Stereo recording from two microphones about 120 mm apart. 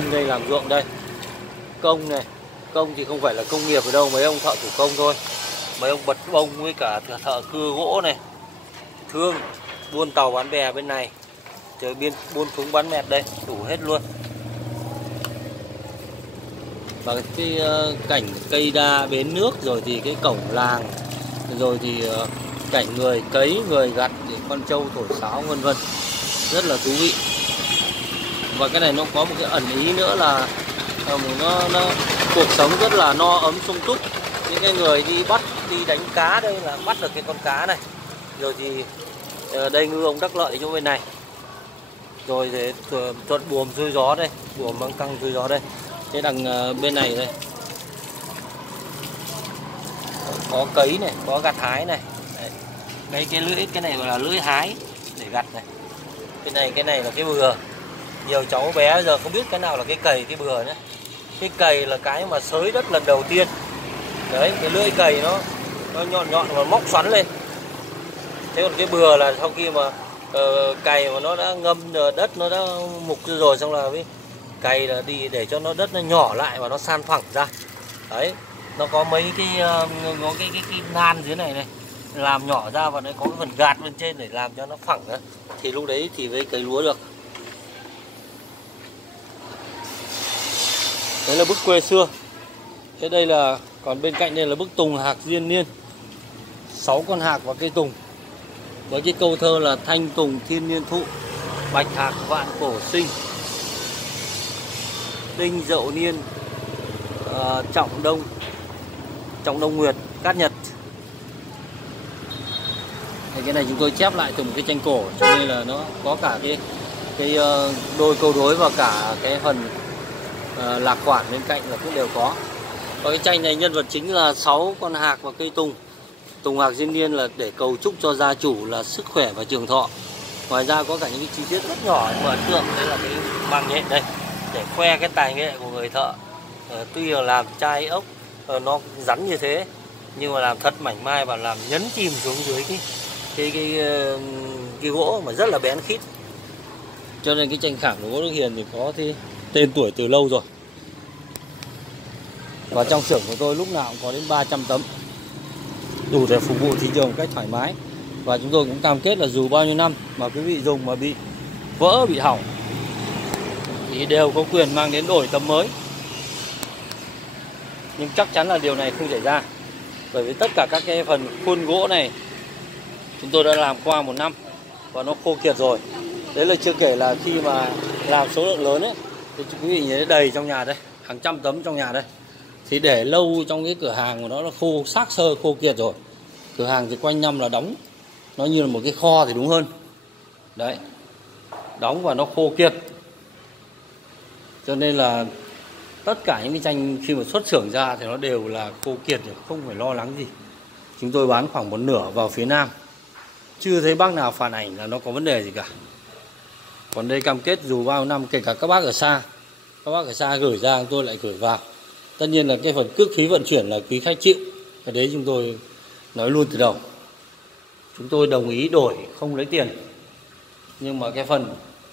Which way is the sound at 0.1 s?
35° right (ahead or behind).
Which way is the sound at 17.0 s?
30° right (ahead or behind).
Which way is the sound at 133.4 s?
5° right (ahead or behind).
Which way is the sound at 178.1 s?
40° right (ahead or behind).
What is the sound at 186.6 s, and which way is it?
Speech, 40° right (ahead or behind).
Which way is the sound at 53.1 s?
15° right (ahead or behind).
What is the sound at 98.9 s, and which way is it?
Speech, 45° right (ahead or behind).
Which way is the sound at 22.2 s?
40° right (ahead or behind).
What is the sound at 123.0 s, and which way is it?
Speech, 45° right (ahead or behind).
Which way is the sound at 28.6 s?
45° right (ahead or behind).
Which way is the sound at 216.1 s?
40° right (ahead or behind).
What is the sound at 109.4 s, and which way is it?
Speech, 20° right (ahead or behind).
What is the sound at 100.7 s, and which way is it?
Speech, 25° right (ahead or behind).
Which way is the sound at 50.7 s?
30° right (ahead or behind).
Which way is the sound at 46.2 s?
40° right (ahead or behind).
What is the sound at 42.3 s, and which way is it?
Speech, 20° right (ahead or behind).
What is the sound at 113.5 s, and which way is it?
Speech, 30° right (ahead or behind).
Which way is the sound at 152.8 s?
30° right (ahead or behind).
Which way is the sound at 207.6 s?
30° right (ahead or behind).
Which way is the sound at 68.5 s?
25° right (ahead or behind).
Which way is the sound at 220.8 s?
10° left (ahead or behind).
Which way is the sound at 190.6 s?
10° right (ahead or behind).